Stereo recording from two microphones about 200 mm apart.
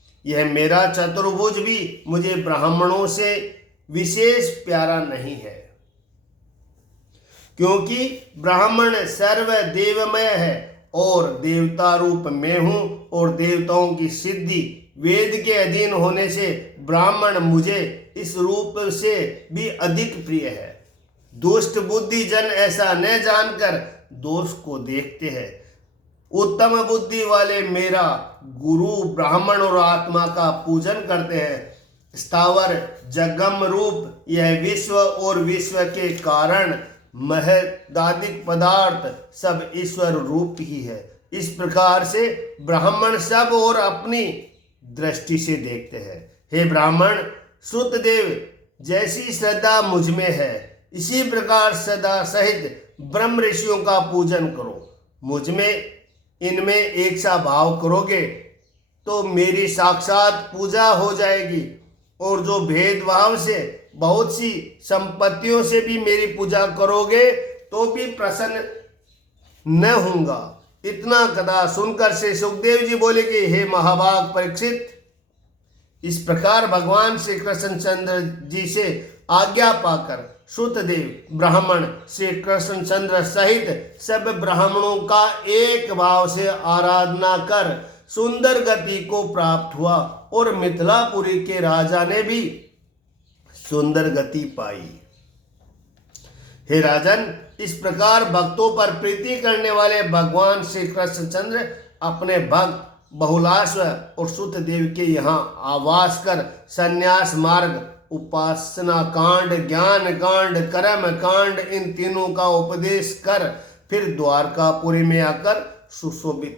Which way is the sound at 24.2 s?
25° left (ahead or behind).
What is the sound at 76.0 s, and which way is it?
A man's voice, 25° left (ahead or behind).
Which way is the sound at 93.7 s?
20° left (ahead or behind).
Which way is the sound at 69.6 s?
20° left (ahead or behind).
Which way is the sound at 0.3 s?
25° left (ahead or behind).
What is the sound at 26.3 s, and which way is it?
A man's voice, 20° left (ahead or behind).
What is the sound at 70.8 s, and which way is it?
A man's voice, 20° left (ahead or behind).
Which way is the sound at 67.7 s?
5° left (ahead or behind).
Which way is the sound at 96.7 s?
20° left (ahead or behind).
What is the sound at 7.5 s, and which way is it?
A man's voice, 20° left (ahead or behind).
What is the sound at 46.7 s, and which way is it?
A man's voice, 20° left (ahead or behind).